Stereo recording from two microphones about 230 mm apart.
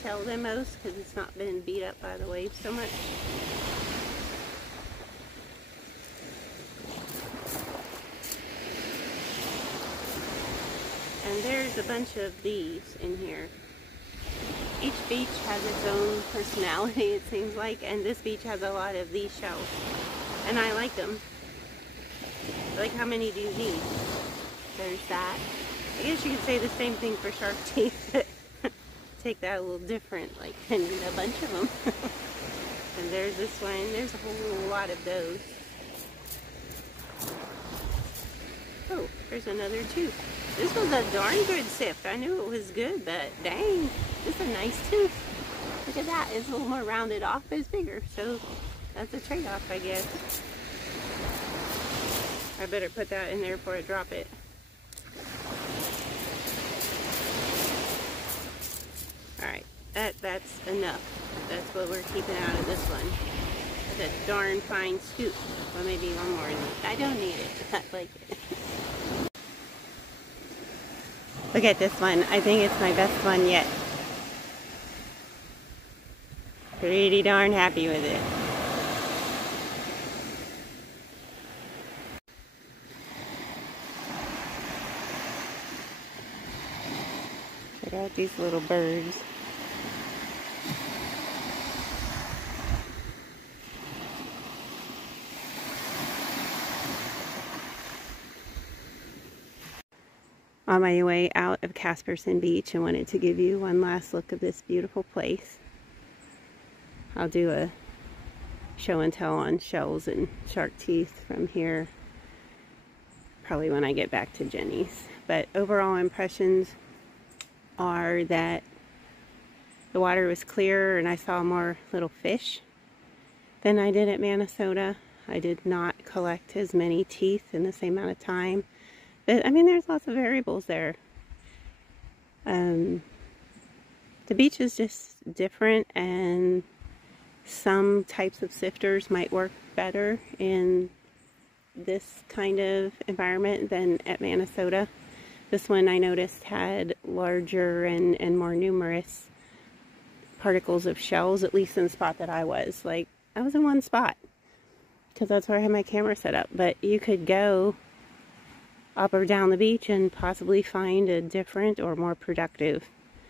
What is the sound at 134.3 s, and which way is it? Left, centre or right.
Speech, centre.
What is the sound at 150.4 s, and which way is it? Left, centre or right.
Speech, centre.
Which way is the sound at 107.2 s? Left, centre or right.
Centre.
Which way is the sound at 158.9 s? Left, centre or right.
Centre.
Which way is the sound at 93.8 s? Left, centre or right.
Right.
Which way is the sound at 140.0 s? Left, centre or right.
Centre.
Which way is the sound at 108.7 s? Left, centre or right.
Centre.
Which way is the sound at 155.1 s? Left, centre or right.
Centre.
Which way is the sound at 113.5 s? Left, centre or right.
Centre.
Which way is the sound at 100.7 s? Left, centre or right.
Centre.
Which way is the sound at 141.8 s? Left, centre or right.
Centre.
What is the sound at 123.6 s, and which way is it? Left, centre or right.
Speech, centre.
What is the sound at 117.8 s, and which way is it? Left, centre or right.
Speech, centre.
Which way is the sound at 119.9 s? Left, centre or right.
Centre.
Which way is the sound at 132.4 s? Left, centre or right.
Centre.